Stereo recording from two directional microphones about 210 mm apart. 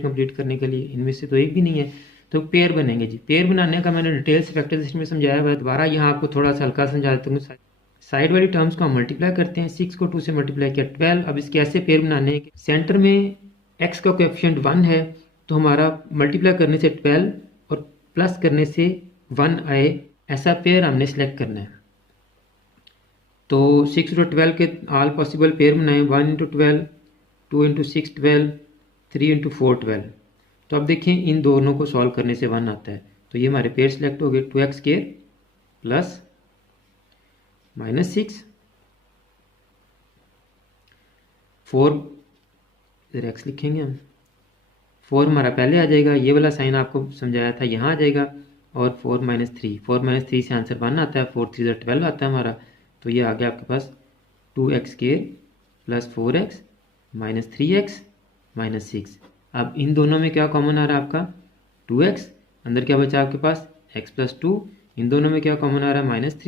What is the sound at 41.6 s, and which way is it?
Speech, 50° left (ahead or behind).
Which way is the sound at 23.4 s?
50° left (ahead or behind).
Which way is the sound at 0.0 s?
45° left (ahead or behind).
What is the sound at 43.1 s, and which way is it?
Speech, 50° left (ahead or behind).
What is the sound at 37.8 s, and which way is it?
Speech, 50° left (ahead or behind).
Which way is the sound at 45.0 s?
50° left (ahead or behind).